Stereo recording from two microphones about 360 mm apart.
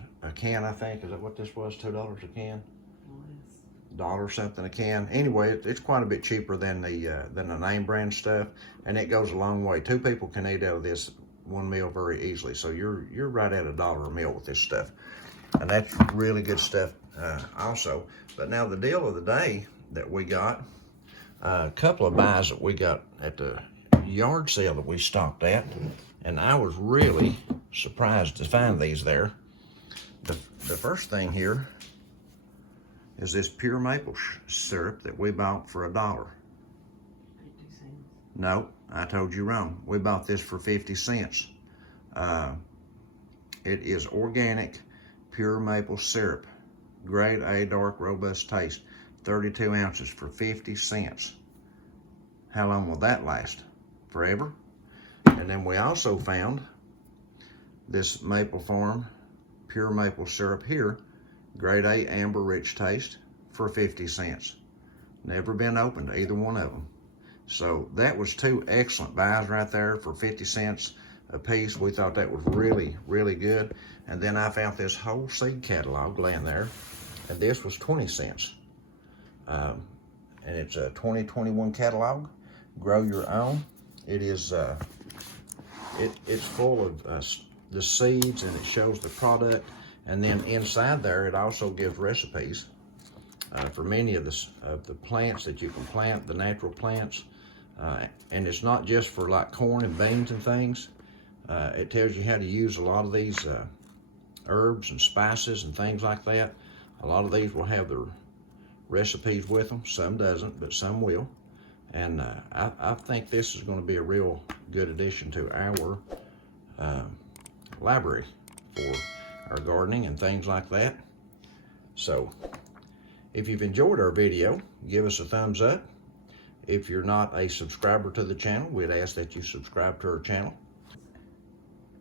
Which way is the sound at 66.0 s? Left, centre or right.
Centre.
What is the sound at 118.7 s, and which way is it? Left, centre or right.
Bell, centre.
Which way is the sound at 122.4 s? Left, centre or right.
Centre.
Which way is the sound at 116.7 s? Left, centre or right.
Centre.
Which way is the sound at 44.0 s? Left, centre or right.
Centre.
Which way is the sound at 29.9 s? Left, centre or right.
Centre.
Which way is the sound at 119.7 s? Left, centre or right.
Centre.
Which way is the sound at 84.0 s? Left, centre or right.
Centre.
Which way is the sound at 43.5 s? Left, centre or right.
Centre.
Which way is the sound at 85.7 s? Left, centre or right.
Centre.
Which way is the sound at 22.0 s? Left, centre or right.
Centre.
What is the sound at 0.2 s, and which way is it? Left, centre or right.
Speech, centre.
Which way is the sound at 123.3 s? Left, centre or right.
Centre.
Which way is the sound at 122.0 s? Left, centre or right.
Centre.